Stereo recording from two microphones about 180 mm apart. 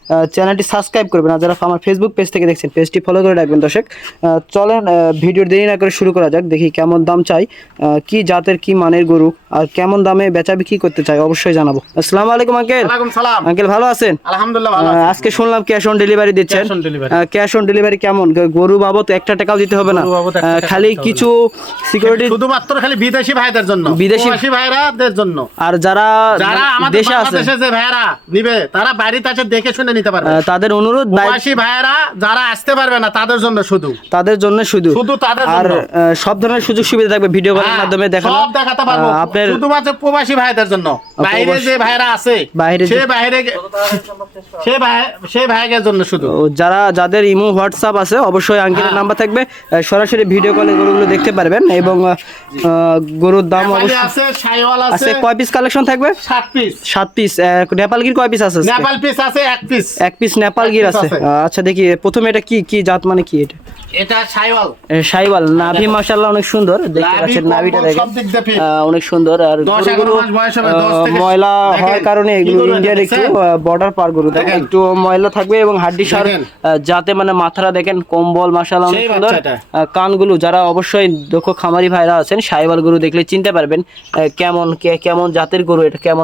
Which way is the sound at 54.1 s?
35° right (ahead or behind).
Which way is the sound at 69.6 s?
65° right (ahead or behind).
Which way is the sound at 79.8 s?
5° right (ahead or behind).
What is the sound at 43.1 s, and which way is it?
Speech, 5° right (ahead or behind).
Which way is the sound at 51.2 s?
Centre (ahead or behind).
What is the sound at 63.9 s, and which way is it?
Speech, 70° right (ahead or behind).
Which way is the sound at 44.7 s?
Centre (ahead or behind).